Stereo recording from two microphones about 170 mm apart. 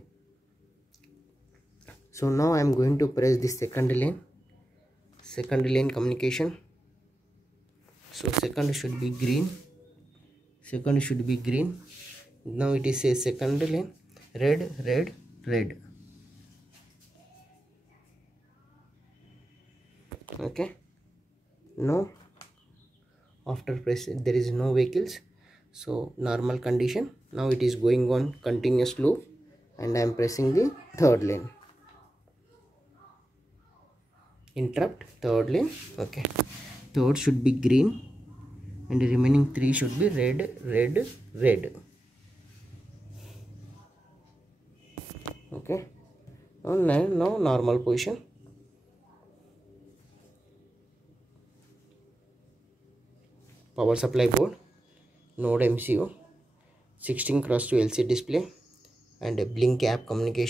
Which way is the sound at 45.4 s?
15° left (ahead or behind).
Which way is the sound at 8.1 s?
Centre (ahead or behind).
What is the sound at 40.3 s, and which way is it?
Speech, 10° right (ahead or behind).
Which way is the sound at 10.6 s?
5° left (ahead or behind).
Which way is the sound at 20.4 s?
5° left (ahead or behind).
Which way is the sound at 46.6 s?
15° left (ahead or behind).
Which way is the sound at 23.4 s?
Centre (ahead or behind).